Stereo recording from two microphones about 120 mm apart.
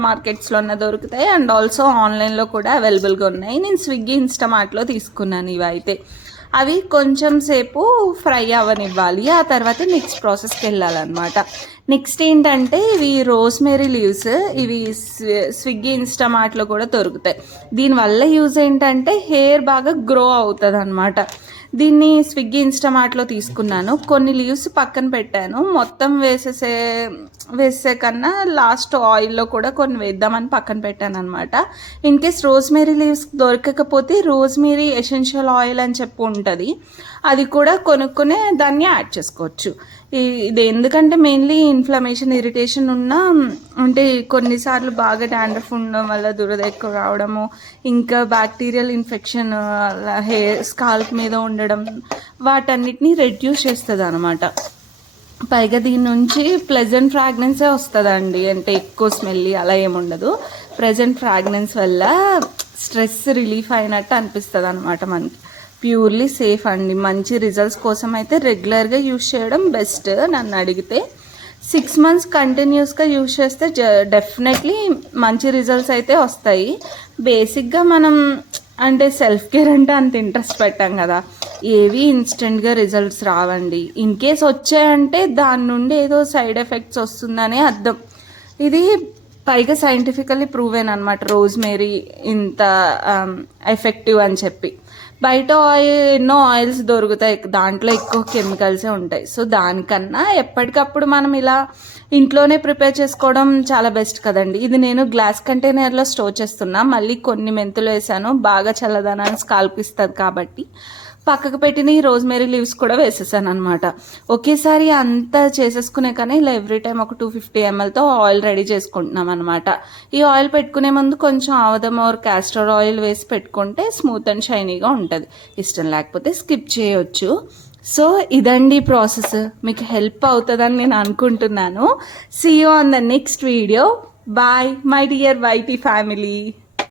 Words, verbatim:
మార్కెట్స్లోనే దొరుకుతాయి and also ఆన్లైన్లో కూడా అవైలబుల్గా ఉన్నాయి. నేను స్విగ్గీ ఇన్స్టామార్ట్లో తీసుకున్నాను ఇవైతే. అవి కొంచెం సేపు ఫ్రై అవ్వనివ్వాలి, ఆ తర్వాత నెక్స్ట్ ప్రాసెస్కి వెళ్ళాలన్నమాట. నెక్స్ట్ ఏంటంటే ఇవి రోస్మేరీ లీవ్స్, ఇవి స్విగ్గీ ఇన్స్టామార్ట్లో కూడా దొరుకుతాయి. దీనివల్ల యూజ్ ఏంటంటే హెయిర్ బాగా గ్రో అవుతుంది అనమాట. దీన్ని స్విగ్గీ ఇన్స్టామార్ట్లో తీసుకున్నాను. కొన్ని లీవ్స్ పక్కన పెట్టాను, మొత్తం వేసేసే వేసే కన్నా లాస్ట్ ఆయిల్లో కూడా కొన్ని వేద్దామని పక్కన పెట్టాను అనమాట. ఇన్ కేస్ రోజ్మేరీ లీవ్స్ దొరకకపోతే రోజ్మేరీ ఎసెన్షియల్ ఆయిల్ అని చెప్పి ఉంటుంది, అది కూడా కొనుక్కునే దాన్ని యాడ్ చేసుకోవచ్చు. ఇది ఎందుకంటే మెయిన్లీ ఇన్ఫ్లమేషన్, ఇరిటేషన్ ఉన్న అంటే కొన్నిసార్లు బాగా డాండ్రఫ్ ఉండడం వల్ల దురద ఎక్కువ రావడము, ఇంకా బ్యాక్టీరియల్ ఇన్ఫెక్షన్ హెయిర్ స్కాల్ప్ మీద ఉండడం, వాటన్నిటిని రెడ్యూస్ చేస్తుంది అనమాట. పైగా దీని నుంచి ప్లెజెంట్ ఫ్రాగ్రెన్సే వస్తుందండి, అంటే ఎక్కువ స్మెల్లీ అలా ఏముండదు. ప్లెజెంట్ ఫ్రాగ్రెన్స్ వల్ల స్ట్రెస్ రిలీఫ్ అయినట్టు అనిపిస్తుంది అనమాట మనకి. ప్యూర్లీ సేఫ్ అండి. మంచి రిజల్ట్స్ కోసం అయితే రెగ్యులర్గా యూజ్ చేయడం బెస్ట్ నన్ను అడిగితే. సిక్స్ మంత్స్ కంటిన్యూస్గా యూజ్ చేస్తే డెఫినెట్లీ మంచి రిజల్ట్స్ అయితే వస్తాయి. బేసిక్గా మనం అంటే సెల్ఫ్ కేర్ అంటే అంత ఇంట్రెస్ట్ పెట్టాం కదా, ఏవి ఇన్స్టెంట్గా రిజల్ట్స్ రావండి. ఇన్ కేస్ వచ్చాయంటే దాని నుండి ఏదో సైడ్ ఎఫెక్ట్స్ వస్తుందనే అర్థం. ఇది పైగా సైంటిఫికల్లీ ప్రూవెన్ అనమాట, రోజ్మేరీ ఇంత ఎఫెక్టివ్ అని చెప్పి. బయట ఆయిల్ ఎన్నో ఆయిల్స్ దొరుకుతాయి, దాంట్లో ఎక్కువ కెమికల్సే ఉంటాయి. సో దానికన్నా ఎప్పటికప్పుడు మనం ఇలా ఇంట్లోనే ప్రిపేర్ చేసుకోవడం చాలా బెస్ట్ కదండి. ఇది నేను గ్లాస్ కంటైనర్లో స్టోర్ చేస్తున్నా, మళ్ళీ కొన్ని మెంతులు వేసాను, బాగా చల్లదనాన్ని స్కాల్ప్ ఇస్తుంది కాబట్టి. పక్కకు పెట్టిన ఈ రోజ్మేరీ లీవ్స్ కూడా వేసేసాను అనమాట. ఒకేసారి అంతా చేసేసుకునే కానీ ఇలా ఎవ్రీ టైం ఒక టూ ఫిఫ్టీ ఎంఎల్తో ఆయిల్ రెడీ చేసుకుంటున్నాం అనమాట. ఈ ఆయిల్ పెట్టుకునే ముందు కొంచెం ఆవదం ఆర్ క్యాస్టర్ ఆయిల్ వేసి పెట్టుకుంటే స్మూత్ అండ్ షైనీగా ఉంటుంది. ఇష్టం లేకపోతే స్కిప్ చేయొచ్చు. సో ఇదండి ప్రాసెస్, మీకు హెల్ప్ అవుతుందని నేను అనుకుంటున్నాను. See you on the next video. Bye my dear YT family.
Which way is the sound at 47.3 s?
25° right (ahead or behind).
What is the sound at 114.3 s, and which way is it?
A woman's voice, 40° right (ahead or behind).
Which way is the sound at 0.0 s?
45° right (ahead or behind).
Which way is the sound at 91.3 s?
35° right (ahead or behind).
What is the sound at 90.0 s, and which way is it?
A woman's voice, 25° right (ahead or behind).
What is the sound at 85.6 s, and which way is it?
A woman's voice, 25° right (ahead or behind).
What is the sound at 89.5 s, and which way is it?
A woman's voice, 40° right (ahead or behind).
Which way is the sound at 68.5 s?
30° right (ahead or behind).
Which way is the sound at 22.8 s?
40° right (ahead or behind).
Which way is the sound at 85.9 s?
35° right (ahead or behind).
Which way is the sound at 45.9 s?
30° right (ahead or behind).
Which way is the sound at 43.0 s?
35° right (ahead or behind).